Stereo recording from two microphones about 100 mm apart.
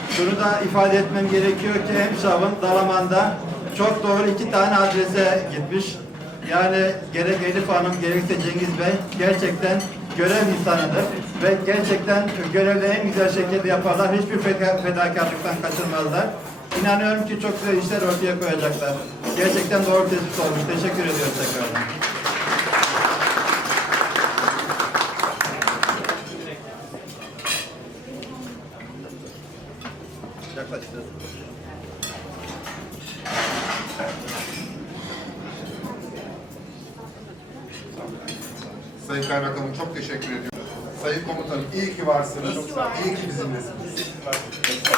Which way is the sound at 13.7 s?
5° right (ahead or behind).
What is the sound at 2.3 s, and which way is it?
A man's voice, 5° left (ahead or behind).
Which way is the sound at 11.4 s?
15° right (ahead or behind).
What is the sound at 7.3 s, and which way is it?
A man's voice, 5° left (ahead or behind).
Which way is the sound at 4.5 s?
5° left (ahead or behind).